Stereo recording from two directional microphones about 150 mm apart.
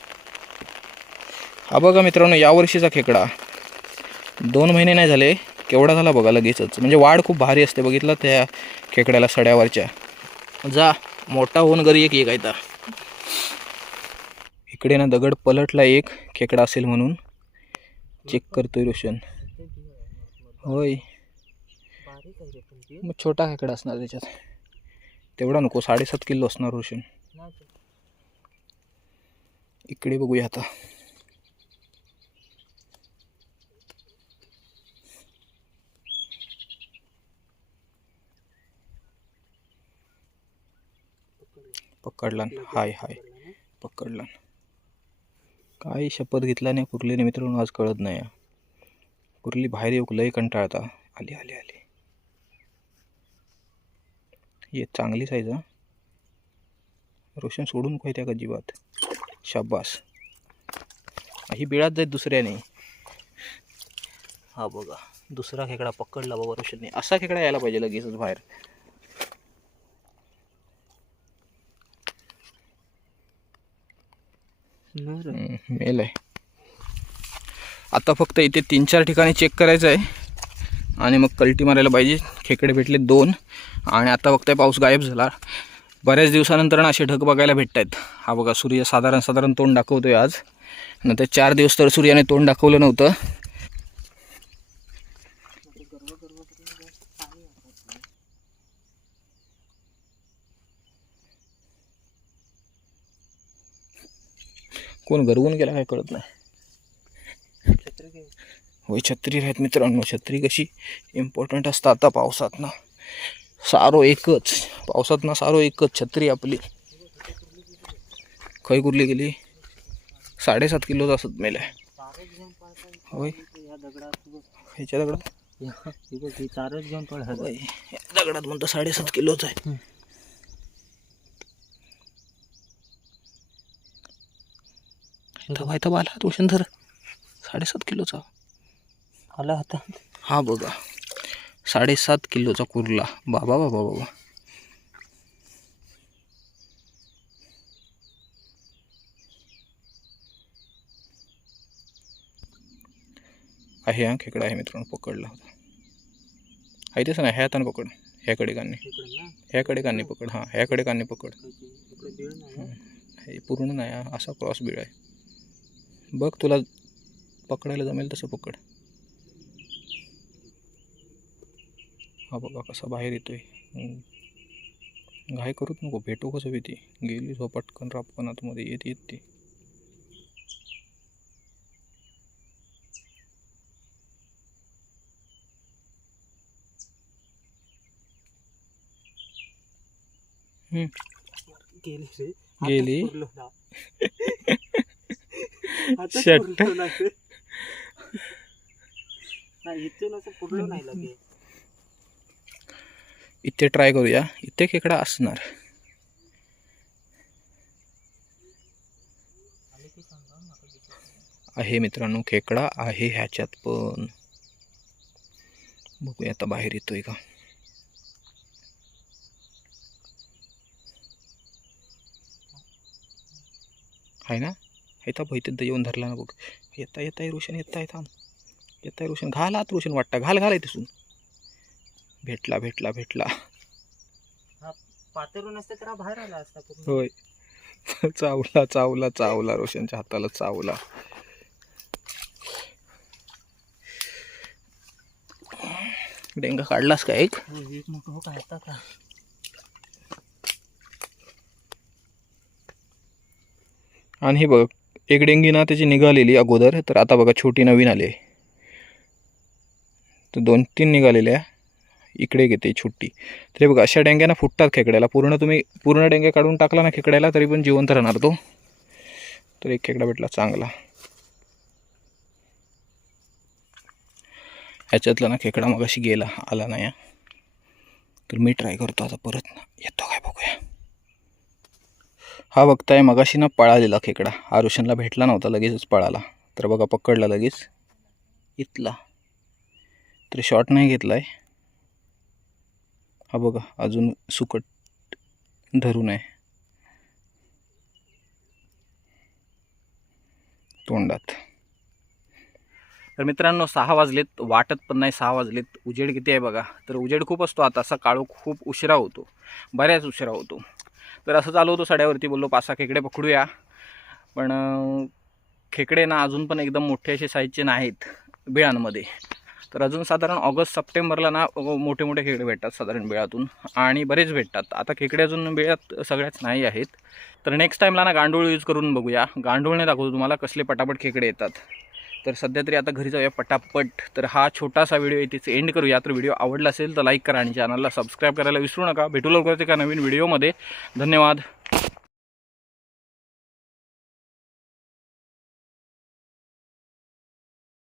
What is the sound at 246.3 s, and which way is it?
Speech, 15° right (ahead or behind).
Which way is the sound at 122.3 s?
10° right (ahead or behind).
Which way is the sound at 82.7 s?
25° left (ahead or behind).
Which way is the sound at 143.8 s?
25° left (ahead or behind).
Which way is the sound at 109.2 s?
5° right (ahead or behind).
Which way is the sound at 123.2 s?
15° right (ahead or behind).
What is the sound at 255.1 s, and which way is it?
Speech, centre (ahead or behind).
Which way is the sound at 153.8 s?
5° right (ahead or behind).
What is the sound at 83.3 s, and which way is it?
Speech, 5° left (ahead or behind).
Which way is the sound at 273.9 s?
Centre (ahead or behind).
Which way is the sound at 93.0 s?
Centre (ahead or behind).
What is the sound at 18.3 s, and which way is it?
Speech, 5° right (ahead or behind).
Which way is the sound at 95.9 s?
5° right (ahead or behind).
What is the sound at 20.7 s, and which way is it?
Speech, 5° right (ahead or behind).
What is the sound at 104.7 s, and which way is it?
Speech, 25° left (ahead or behind).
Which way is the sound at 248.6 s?
45° left (ahead or behind).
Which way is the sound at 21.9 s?
10° right (ahead or behind).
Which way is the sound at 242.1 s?
30° right (ahead or behind).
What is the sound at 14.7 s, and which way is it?
Speech, centre (ahead or behind).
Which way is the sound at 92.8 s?
15° right (ahead or behind).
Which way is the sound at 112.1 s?
Centre (ahead or behind).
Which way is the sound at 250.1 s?
30° left (ahead or behind).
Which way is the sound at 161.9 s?
10° right (ahead or behind).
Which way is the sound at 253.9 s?
5° right (ahead or behind).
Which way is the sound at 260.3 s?
5° right (ahead or behind).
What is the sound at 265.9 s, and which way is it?
Speech, 15° left (ahead or behind).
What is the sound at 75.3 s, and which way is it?
Speech, 20° right (ahead or behind).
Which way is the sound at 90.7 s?
5° left (ahead or behind).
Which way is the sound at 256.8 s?
15° right (ahead or behind).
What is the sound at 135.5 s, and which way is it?
A man's voice, centre (ahead or behind).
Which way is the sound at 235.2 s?
20° right (ahead or behind).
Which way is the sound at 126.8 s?
15° right (ahead or behind).